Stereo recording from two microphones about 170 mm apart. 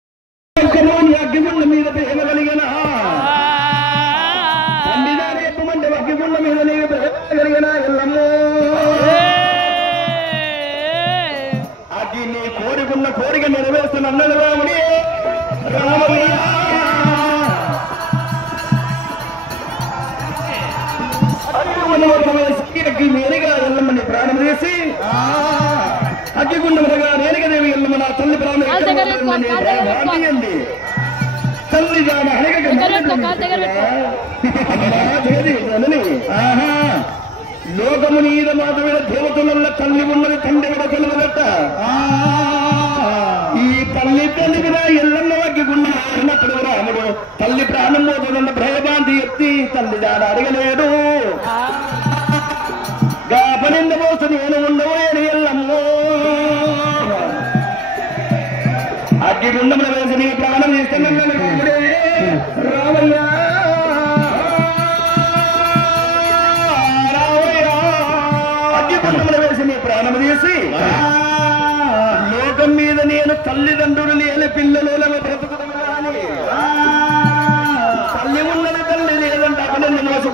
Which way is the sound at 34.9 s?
65° left (ahead or behind).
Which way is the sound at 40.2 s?
65° left (ahead or behind).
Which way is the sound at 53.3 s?
45° left (ahead or behind).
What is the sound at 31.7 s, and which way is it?
A man's voice, 70° left (ahead or behind).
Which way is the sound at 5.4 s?
85° left.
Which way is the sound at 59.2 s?
40° left (ahead or behind).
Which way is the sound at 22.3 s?
60° left (ahead or behind).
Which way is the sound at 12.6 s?
50° left (ahead or behind).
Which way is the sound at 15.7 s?
45° left (ahead or behind).